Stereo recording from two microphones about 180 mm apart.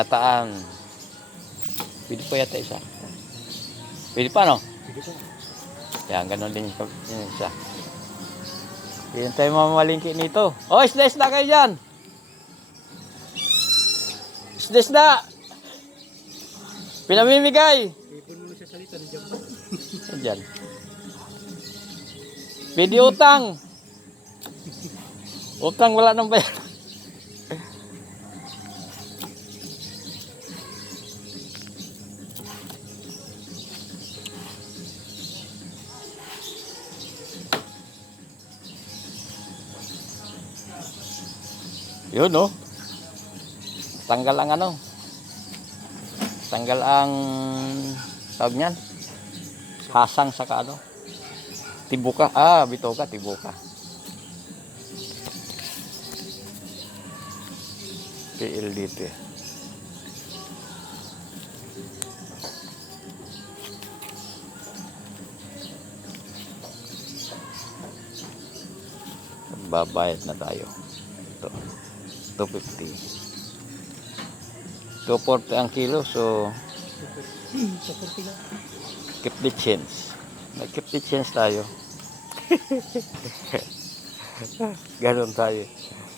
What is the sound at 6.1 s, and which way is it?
Speech, 30° right (ahead or behind).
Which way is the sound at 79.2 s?
20° right (ahead or behind).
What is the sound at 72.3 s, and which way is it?
Speech, 20° right (ahead or behind).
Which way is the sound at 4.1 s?
30° right (ahead or behind).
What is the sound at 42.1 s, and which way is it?
Speech, 25° right (ahead or behind).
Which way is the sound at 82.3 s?
15° right (ahead or behind).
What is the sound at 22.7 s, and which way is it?
Speech, 25° right (ahead or behind).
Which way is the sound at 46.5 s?
20° right (ahead or behind).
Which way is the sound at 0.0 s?
20° right (ahead or behind).